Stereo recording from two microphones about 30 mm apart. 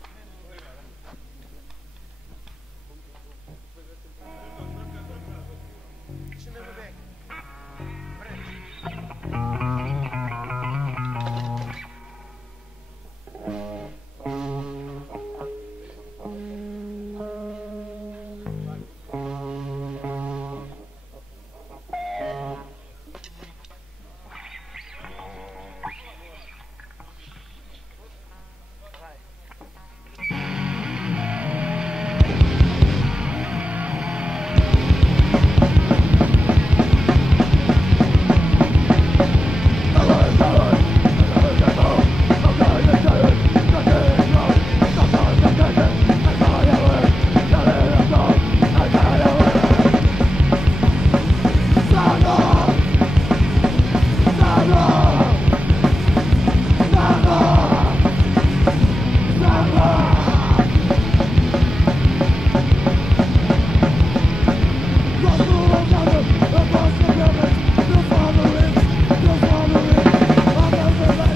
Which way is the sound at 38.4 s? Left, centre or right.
Right.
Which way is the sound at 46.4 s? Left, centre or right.
Centre.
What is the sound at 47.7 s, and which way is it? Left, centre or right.
Music, right.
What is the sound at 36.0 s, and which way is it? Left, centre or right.
Music, right.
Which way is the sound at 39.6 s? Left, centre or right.
Centre.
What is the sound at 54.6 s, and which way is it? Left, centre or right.
Music, right.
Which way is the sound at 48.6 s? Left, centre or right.
Centre.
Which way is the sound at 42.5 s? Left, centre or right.
Right.